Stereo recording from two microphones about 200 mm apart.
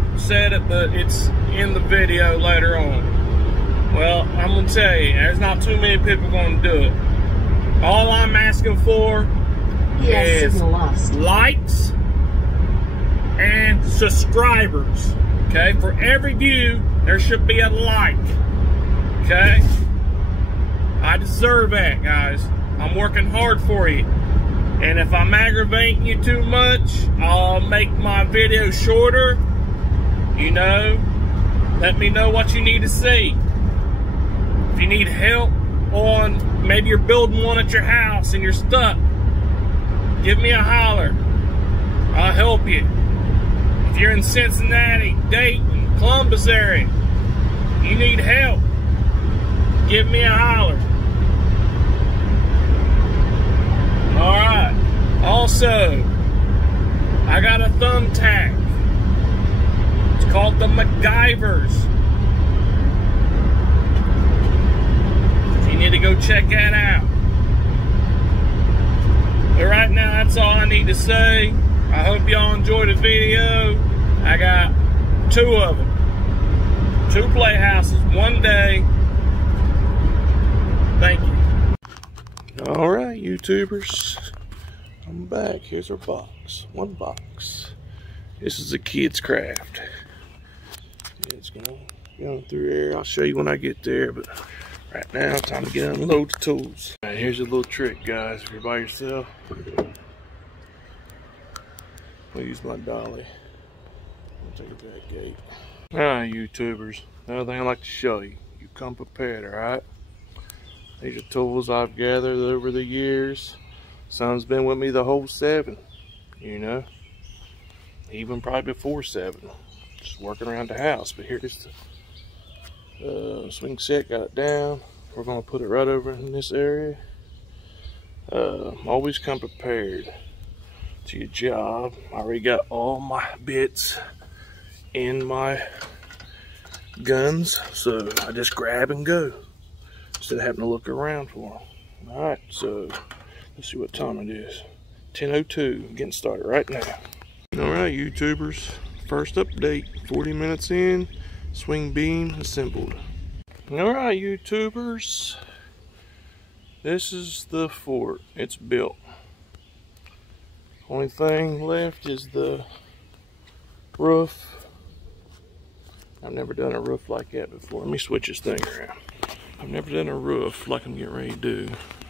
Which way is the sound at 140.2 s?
30° right (ahead or behind).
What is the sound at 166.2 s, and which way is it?
Speech, 20° left (ahead or behind).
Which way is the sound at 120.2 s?
5° left (ahead or behind).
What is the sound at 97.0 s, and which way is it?
Speech, 5° left (ahead or behind).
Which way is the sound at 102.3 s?
15° left (ahead or behind).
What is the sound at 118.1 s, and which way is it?
Speech, 5° right (ahead or behind).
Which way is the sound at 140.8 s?
5° right (ahead or behind).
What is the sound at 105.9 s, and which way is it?
Speech, centre (ahead or behind).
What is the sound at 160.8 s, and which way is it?
Speech, 15° left (ahead or behind).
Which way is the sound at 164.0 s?
20° left (ahead or behind).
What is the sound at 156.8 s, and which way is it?
Speech, 5° left (ahead or behind).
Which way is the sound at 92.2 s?
35° right (ahead or behind).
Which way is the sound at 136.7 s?
15° right (ahead or behind).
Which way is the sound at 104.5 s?
25° left (ahead or behind).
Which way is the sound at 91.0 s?
10° left (ahead or behind).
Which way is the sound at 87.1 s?
10° right (ahead or behind).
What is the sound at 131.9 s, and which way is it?
Cutlery, centre (ahead or behind).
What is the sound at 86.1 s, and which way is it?
Speech, 35° right (ahead or behind).